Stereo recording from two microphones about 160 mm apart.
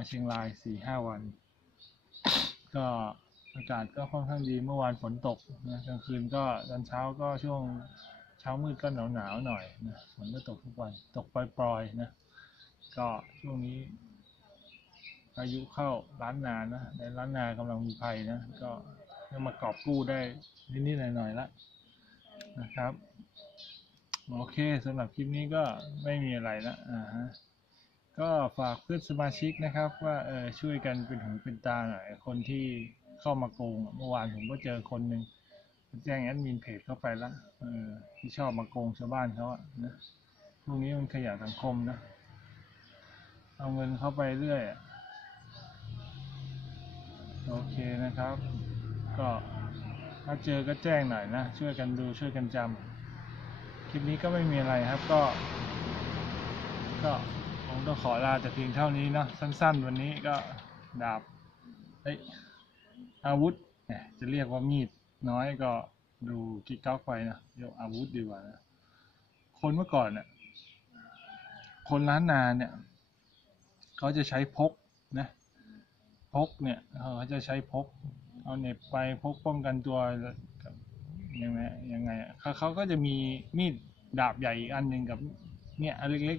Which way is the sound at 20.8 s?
20° right (ahead or behind).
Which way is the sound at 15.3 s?
5° right (ahead or behind).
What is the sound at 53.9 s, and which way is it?
Speech, 10° right (ahead or behind).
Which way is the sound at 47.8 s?
10° right (ahead or behind).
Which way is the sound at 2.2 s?
5° right (ahead or behind).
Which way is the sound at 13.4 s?
25° right (ahead or behind).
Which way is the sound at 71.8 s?
5° right (ahead or behind).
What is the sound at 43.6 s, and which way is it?
Speech, 10° right (ahead or behind).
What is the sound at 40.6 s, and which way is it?
Speech, 5° right (ahead or behind).